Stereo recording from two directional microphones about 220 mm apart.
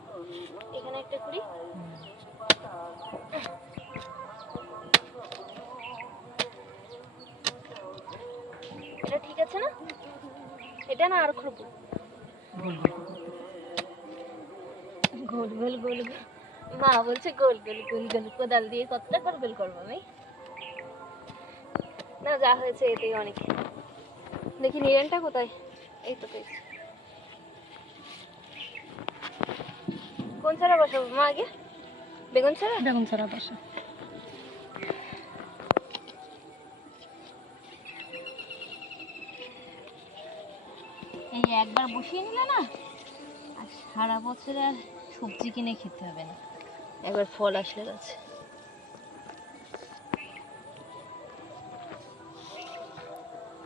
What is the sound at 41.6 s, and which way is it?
Speech, 30° left (ahead or behind).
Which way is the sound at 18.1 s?
15° right (ahead or behind).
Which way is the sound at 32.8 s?
60° right (ahead or behind).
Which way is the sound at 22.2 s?
10° right (ahead or behind).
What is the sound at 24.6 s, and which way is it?
Speech, 15° left (ahead or behind).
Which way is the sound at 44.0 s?
35° left (ahead or behind).